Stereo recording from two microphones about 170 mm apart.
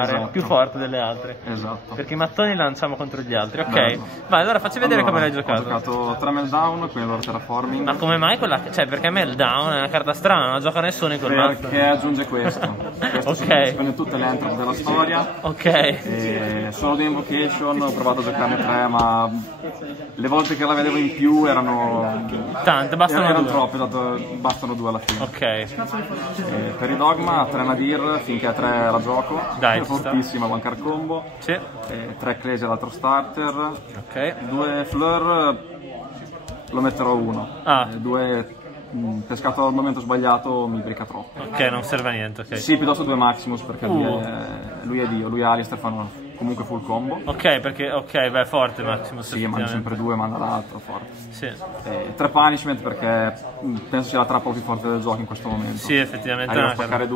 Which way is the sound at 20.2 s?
15° left (ahead or behind).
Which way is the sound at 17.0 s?
20° left (ahead or behind).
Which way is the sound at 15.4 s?
5° left (ahead or behind).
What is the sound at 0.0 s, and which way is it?
Speech, 15° left (ahead or behind).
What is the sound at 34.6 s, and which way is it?
A man's voice, 20° left (ahead or behind).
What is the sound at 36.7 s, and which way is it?
A man's voice, 25° left (ahead or behind).